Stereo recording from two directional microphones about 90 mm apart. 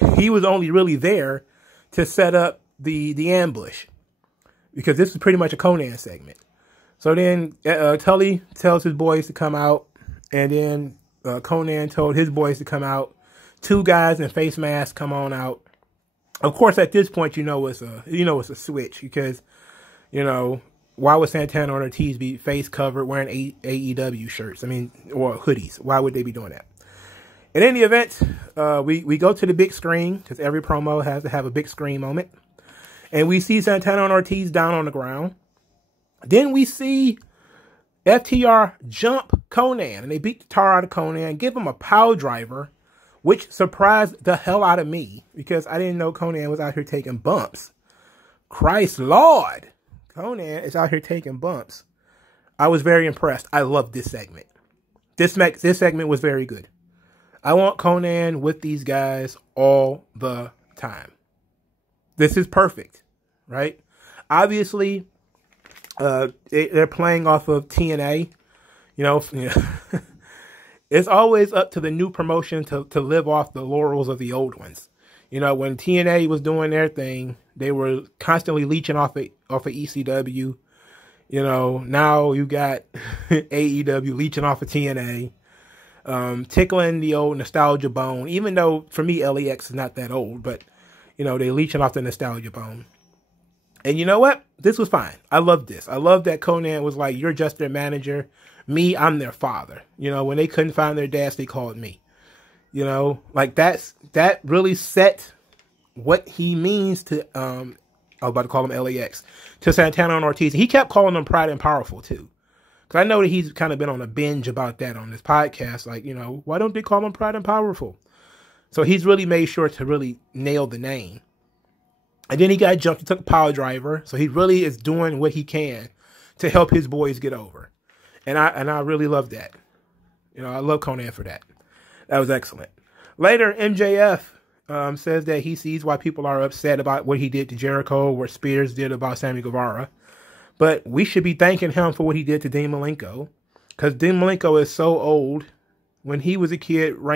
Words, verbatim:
he was only really there to set up the, the ambush. Because this is pretty much a Conan segment. So then uh, Tully tells his boys to come out. And then uh, Conan told his boys to come out. Two guys in face masks come on out. Of course, at this point, you know it's a you know it's a switch. Because, you know, why would Santana and Ortiz be face covered wearing A E W shirts? I mean, or hoodies. Why would they be doing that? In any event, uh, we, we go to the big screen. Because every promo has to have a big screen moment. And we see Santana and Ortiz down on the ground. Then we see F T R jump Conan. And they beat the tar out of Conan and give him a power driver. Which surprised the hell out of me. Because I didn't know Conan was out here taking bumps. Christ Lord. Conan is out here taking bumps. I was very impressed. I loved this segment. This, this segment was very good. I want Conan with these guys all the time. This is perfect, right? Obviously, uh, they, they're playing off of T N A. You know, you know it's always up to the new promotion to, to live off the laurels of the old ones. You know, when T N A was doing their thing, they were constantly leeching off of, off of E C W. You know, now you got A E W leeching off of T N A. Um, tickling the old nostalgia bone. Even though, for me, L A X is not that old, but you know, they leeching off the nostalgia bone. And you know what? This was fine. I loved this. I love that Conan was like, you're just their manager. Me, I'm their father. You know, when they couldn't find their dads, they called me. You know, like that's, that really set what he means to, um, I was about to call him L A X, to Santana and Ortiz. He kept calling them Pride and Powerful too. Because I know that he's kind of been on a binge about that on this podcast. Like, you know, why don't they call them Pride and Powerful? So he's really made sure to really nail the name. And then he got jumped. He took a power driver. So he really is doing what he can to help his boys get over. And I and I really love that. You know, I love Conan for that. That was excellent. Later, M J F um, says that he sees why people are upset about what he did to Jericho, what Spears did about Sammy Guevara. But we should be thanking him for what he did to Dean Malenko. Because Dean Malenko is so old. When he was a kid, right?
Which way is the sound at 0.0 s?
30° right (ahead or behind).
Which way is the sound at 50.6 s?
70° right (ahead or behind).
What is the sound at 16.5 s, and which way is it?
Speech, 20° right (ahead or behind).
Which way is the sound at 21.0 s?
20° right (ahead or behind).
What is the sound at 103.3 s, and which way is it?
Speech, 20° right (ahead or behind).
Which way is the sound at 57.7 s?
15° right (ahead or behind).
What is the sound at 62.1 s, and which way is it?
Speech, 20° right (ahead or behind).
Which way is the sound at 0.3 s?
20° right (ahead or behind).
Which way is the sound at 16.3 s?
30° right (ahead or behind).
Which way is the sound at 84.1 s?
10° right (ahead or behind).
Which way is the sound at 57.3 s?
35° right (ahead or behind).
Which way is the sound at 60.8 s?
20° right (ahead or behind).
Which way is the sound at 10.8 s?
35° right (ahead or behind).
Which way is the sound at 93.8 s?
15° right (ahead or behind).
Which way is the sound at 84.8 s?
30° right (ahead or behind).